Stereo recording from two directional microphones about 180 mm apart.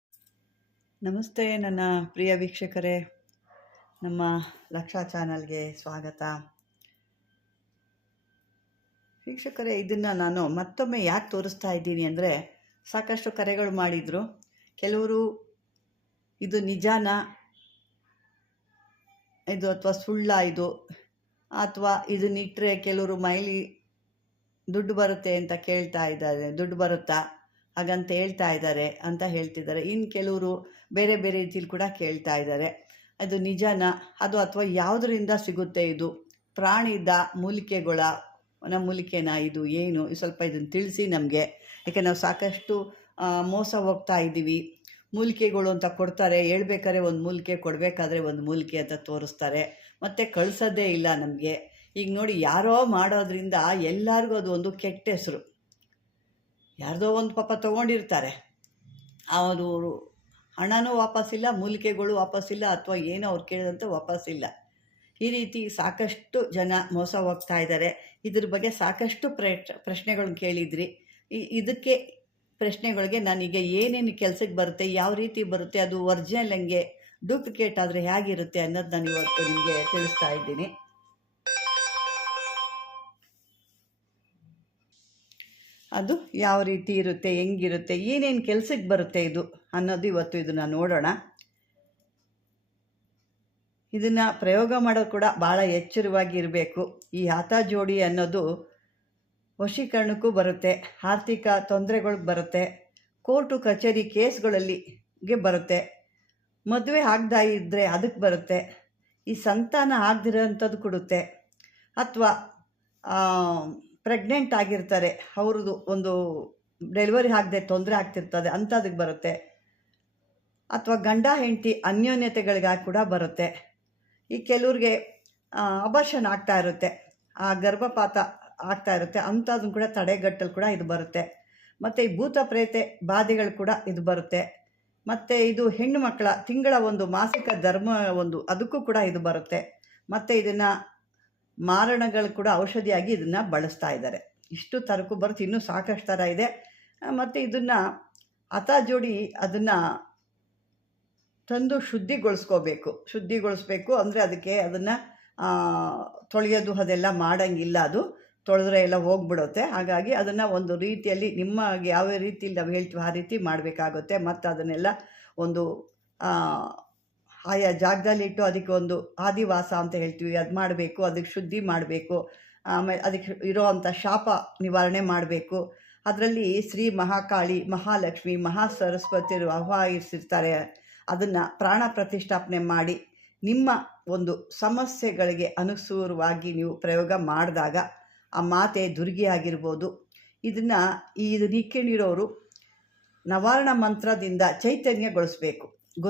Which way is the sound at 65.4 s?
30° left (ahead or behind).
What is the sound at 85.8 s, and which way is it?
A woman's voice, 25° left (ahead or behind).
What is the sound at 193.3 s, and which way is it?
Speech, 15° left (ahead or behind).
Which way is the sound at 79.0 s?
25° right (ahead or behind).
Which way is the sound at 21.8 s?
20° left (ahead or behind).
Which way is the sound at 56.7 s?
30° left (ahead or behind).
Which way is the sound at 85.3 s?
25° left (ahead or behind).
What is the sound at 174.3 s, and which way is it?
Speech, 10° left (ahead or behind).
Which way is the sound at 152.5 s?
15° left (ahead or behind).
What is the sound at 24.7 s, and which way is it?
A woman's voice, 20° left (ahead or behind).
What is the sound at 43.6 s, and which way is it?
Speech, 25° left (ahead or behind).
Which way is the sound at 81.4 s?
25° right (ahead or behind).